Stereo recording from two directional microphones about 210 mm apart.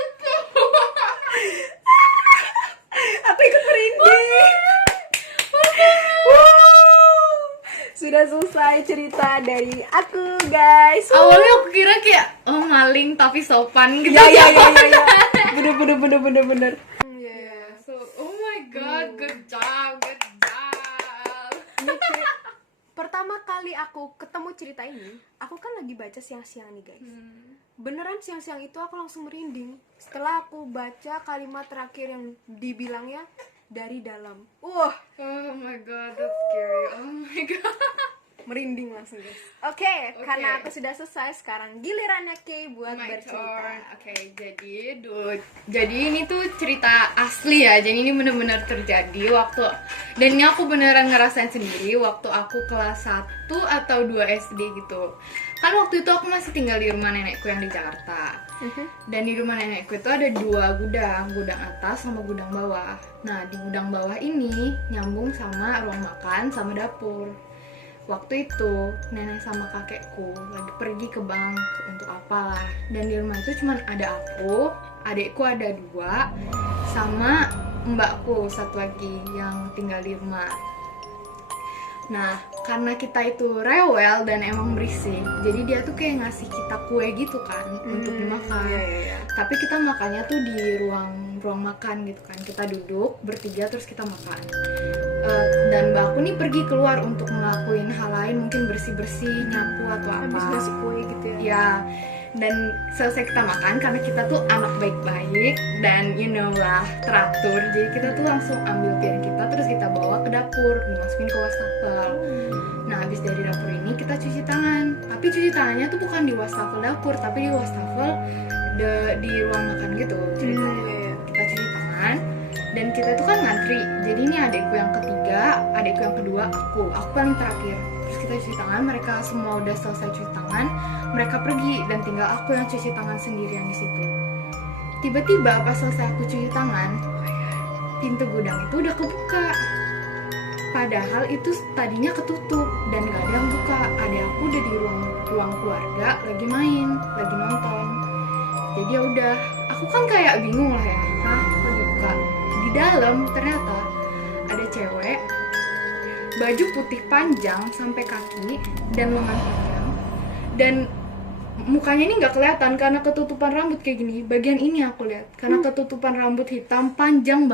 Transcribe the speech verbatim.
Aku ikut merinding. Wow. Sudah selesai cerita dari aku, guys. Awalnya aku kira kayak oh maling tapi sopan gitu. Ya ya ya ya. ya. Bener bener bener bener bener. Yeah. So oh my god, good job, good job. Pertama kali aku ketemu cerita ini, aku kan lagi baca siang-siang nih, guys. Hmm. Beneran siang-siang itu aku langsung merinding. Setelah aku baca kalimat terakhir yang dibilangnya dari dalam. Wah, oh my god, that's scary. Oh my god. Merinding langsung, guys. Oke, okay, okay. Karena aku sudah selesai, sekarang gilirannya Kay buat my bercerita. Oke, okay, jadi dude, jadi ini tuh cerita asli ya. Jadi ini bener-bener terjadi waktu, dan ini aku beneran ngerasain sendiri waktu aku kelas satu atau dua S D gitu. Kan waktu itu aku masih tinggal di rumah nenekku yang di Jakarta. Uh-huh. Dan di rumah nenekku itu ada dua gudang, gudang atas sama gudang bawah. Nah, di gudang bawah ini nyambung sama ruang makan sama dapur. Waktu itu nenek sama kakekku lagi pergi ke bank untuk apalah. Dan di rumah itu cuma ada aku, adekku ada dua, sama mbakku satu lagi yang tinggal di rumah. Nah, karena kita itu rewel dan emang berisik, jadi dia tuh kayak ngasih kita kue gitu kan hmm, untuk dimakan. Iya, iya, iya. Tapi kita makannya tuh di ruang ruang makan gitu kan. Kita duduk bertiga terus kita makan. Uh, dan mbakku nih pergi keluar untuk ngelakuin hal lain, mungkin bersih-bersih, nyapu atau apa. Habis ngasih kue gitu ya. Ya. Dan selesai kita makan, karena kita tuh anak baik-baik dan you know lah, teratur. Jadi kita tuh langsung ambil piring kita terus kita bawa ke dapur, dimasukin ke wastafel. Nah, habis dari dapur ini kita cuci tangan. Tapi cuci tangannya tuh bukan di wastafel dapur, tapi di wastafel de, di ruang makan gitu ceritanya. Hmm. Kita cuci tangan dan kita tuh kan ngantri. Jadi ini adekku yang ketiga, adekku yang kedua, aku. Aku paling terakhir. Terus kita cuci tangan, mereka semua udah selesai cuci tangan, mereka pergi dan tinggal aku yang cuci tangan sendirian di situ. Tiba-tiba pas selesai aku cuci tangan, pintu gudang itu udah kebuka. Padahal itu tadinya ketutup dan gak ada yang buka. Adek aku udah di ruang ruang keluarga lagi main, lagi nonton. Jadi ya udah, aku kan kayak bingung lah ya, hah, kok dibuka? Di dalam ternyata ada cewek, baju putih panjang sampai kaki dan lengan panjang, dan mukanya ini nggak kelihatan karena ketutupan rambut kayak gini. Bagian ini aku lihat karena ketutupan rambut hitam panjang banget.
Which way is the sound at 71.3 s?
45° left (ahead or behind).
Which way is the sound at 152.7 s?
45° left (ahead or behind).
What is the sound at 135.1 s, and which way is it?
Speech, 45° left (ahead or behind).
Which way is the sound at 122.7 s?
45° left (ahead or behind).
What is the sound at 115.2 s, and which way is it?
Wind chime, 45° left (ahead or behind).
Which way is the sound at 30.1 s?
15° left (ahead or behind).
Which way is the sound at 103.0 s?
45° left (ahead or behind).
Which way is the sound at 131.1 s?
50° left (ahead or behind).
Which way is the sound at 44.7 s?
45° left (ahead or behind).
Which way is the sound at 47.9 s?
45° left (ahead or behind).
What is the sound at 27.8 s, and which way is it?
A woman's voice, 20° left (ahead or behind).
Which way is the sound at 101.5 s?
45° left (ahead or behind).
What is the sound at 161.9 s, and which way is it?
Speech, 45° left (ahead or behind).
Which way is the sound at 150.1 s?
45° left (ahead or behind).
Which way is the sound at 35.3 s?
45° left (ahead or behind).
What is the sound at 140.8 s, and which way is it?
Speech, 45° left (ahead or behind).